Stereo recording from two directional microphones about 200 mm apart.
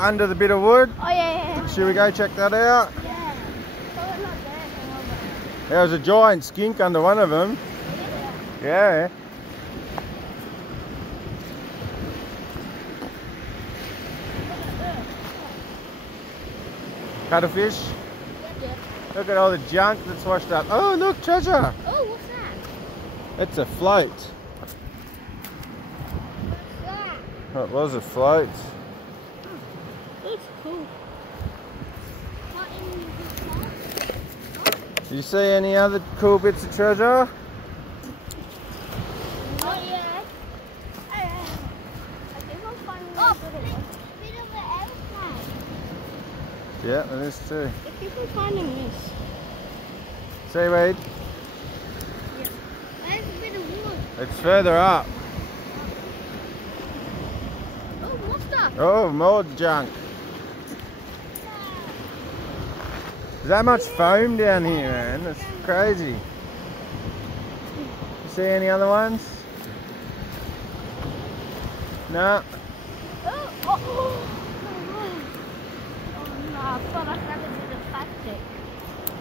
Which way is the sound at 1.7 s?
15° left (ahead or behind).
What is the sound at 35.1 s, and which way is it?
Speech, 25° left (ahead or behind).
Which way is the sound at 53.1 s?
50° right (ahead or behind).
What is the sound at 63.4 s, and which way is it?
Speech, 15° left (ahead or behind).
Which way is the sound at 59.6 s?
20° left (ahead or behind).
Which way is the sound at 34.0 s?
45° left (ahead or behind).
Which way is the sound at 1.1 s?
5° right (ahead or behind).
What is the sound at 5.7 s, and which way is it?
Speech, 25° left (ahead or behind).